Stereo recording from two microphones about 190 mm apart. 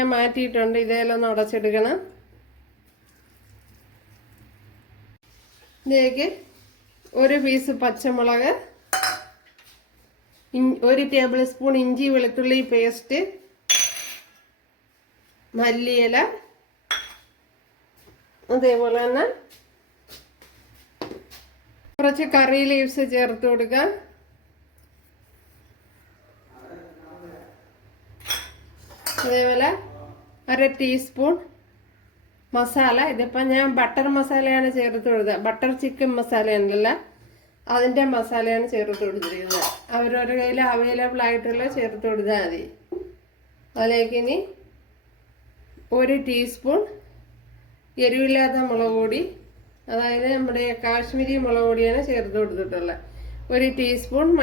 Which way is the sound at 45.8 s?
45° left (ahead or behind).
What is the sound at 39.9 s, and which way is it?
Speech, 45° left (ahead or behind).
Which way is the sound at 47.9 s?
50° left (ahead or behind).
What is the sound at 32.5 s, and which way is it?
A woman's voice, 45° left (ahead or behind).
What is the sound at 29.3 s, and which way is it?
A woman's voice, 40° left (ahead or behind).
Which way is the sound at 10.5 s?
40° left (ahead or behind).